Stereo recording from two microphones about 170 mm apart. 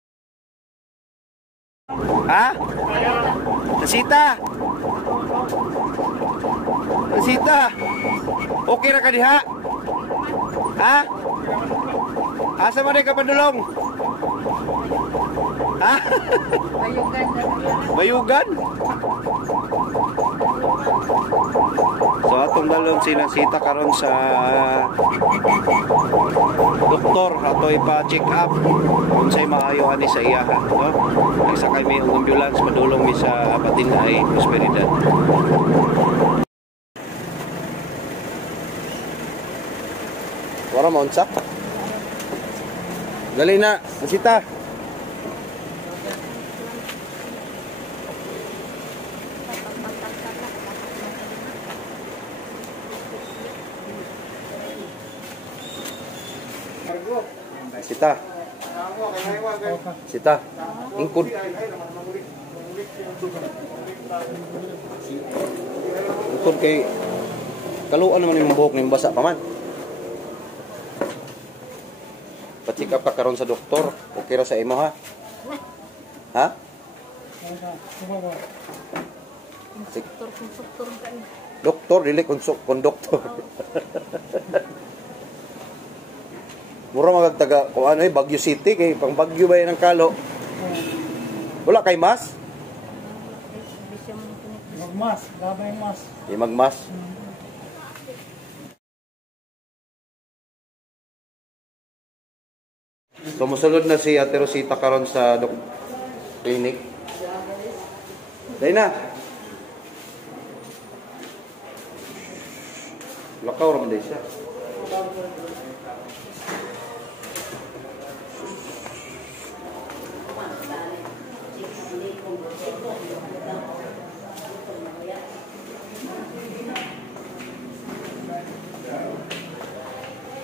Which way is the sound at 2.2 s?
10° left (ahead or behind).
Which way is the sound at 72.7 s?
5° right (ahead or behind).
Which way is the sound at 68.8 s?
25° left (ahead or behind).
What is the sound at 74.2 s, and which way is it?
Speech, 15° right (ahead or behind).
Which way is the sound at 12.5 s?
30° left (ahead or behind).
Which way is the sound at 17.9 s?
30° left (ahead or behind).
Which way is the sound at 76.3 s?
15° right (ahead or behind).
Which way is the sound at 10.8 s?
30° left (ahead or behind).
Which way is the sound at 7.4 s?
35° left (ahead or behind).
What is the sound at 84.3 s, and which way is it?
Speech, 5° right (ahead or behind).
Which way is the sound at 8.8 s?
30° left (ahead or behind).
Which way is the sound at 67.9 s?
45° left (ahead or behind).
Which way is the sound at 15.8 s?
30° left (ahead or behind).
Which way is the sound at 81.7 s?
15° right (ahead or behind).